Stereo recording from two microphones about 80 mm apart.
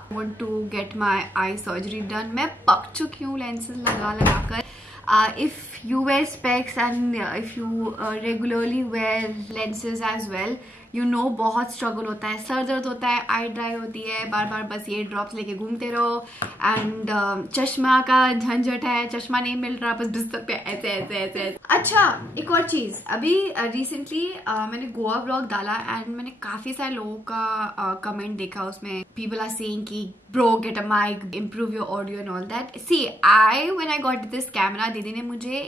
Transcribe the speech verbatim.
I want to get my eye surgery done. मैं पक चुकी हूँ lenses लगा लगा कर. Uh, if you wear specs and uh, if you uh, regularly wear lenses as well, you know बहुत struggle होता है, सर दर्द होता है, eye dry होती है, बार बार बस ये drops लेके घूमते रहो, and uh, चश्मा का झंझट है, चश्मा नहीं मिल रहा, बस बिस्तर पे ऐसे ऐसे ऐसे ऐसे. अच्छा, एक और चीज़, अभी recently uh, मैंने गोवा vlog डाला and मैंने काफ़ी सारे लोगों का कमेंट uh, देखा उसमें. People are saying कि bro get a mic, improve your audio and all that. See, I when I got this camera, दीदी ने मुझे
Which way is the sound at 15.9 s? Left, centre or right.
Centre.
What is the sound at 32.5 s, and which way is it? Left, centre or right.
A woman's voice, centre.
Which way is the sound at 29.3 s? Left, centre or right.
Centre.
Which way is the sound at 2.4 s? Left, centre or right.
Centre.